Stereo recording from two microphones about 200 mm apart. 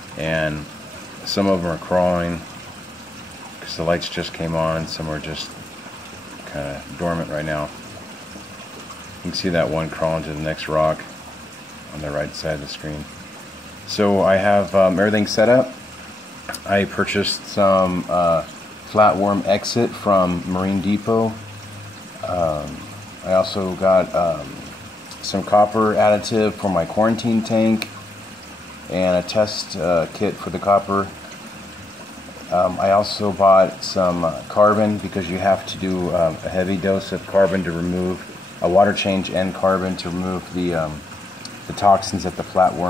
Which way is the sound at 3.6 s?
5° left (ahead or behind).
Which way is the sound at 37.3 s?
5° left (ahead or behind).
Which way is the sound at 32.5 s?
15° left (ahead or behind).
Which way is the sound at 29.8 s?
10° left (ahead or behind).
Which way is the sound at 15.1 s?
15° left (ahead or behind).